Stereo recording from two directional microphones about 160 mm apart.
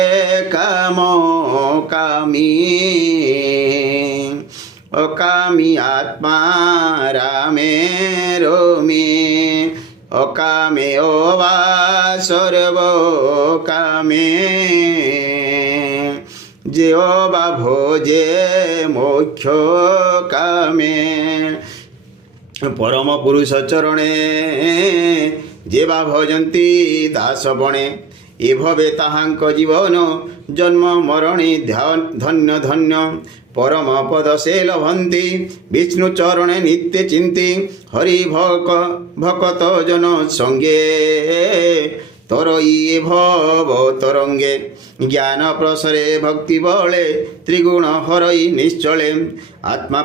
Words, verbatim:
কামো কামি ও কামি আত্মা রামে রমি ও কামে ও বা সর্ব কামে যে ও বা ভোজে মোক্ষ কামে পরম পুরুষ চরণে যে বা ভজন্তি দাস বণে এভাবে তাহাঙ্ক জীবন জন্ম মরণে ধন্য ধন্য পরম পদ সে লভন্তি বিষ্ণু চরণে নিত্য চিন্তি হরি ভক ভকত জন সঙ্গে তরই ভব তরঙ্গে জ্ঞান প্রসরে ভক্তি বলে ত্রিগুণ হরই নিশ্চলে আত্মা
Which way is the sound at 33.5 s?
30° right (ahead or behind).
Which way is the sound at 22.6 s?
35° right (ahead or behind).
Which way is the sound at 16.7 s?
25° right (ahead or behind).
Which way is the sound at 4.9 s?
30° right (ahead or behind).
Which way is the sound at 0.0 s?
30° right (ahead or behind).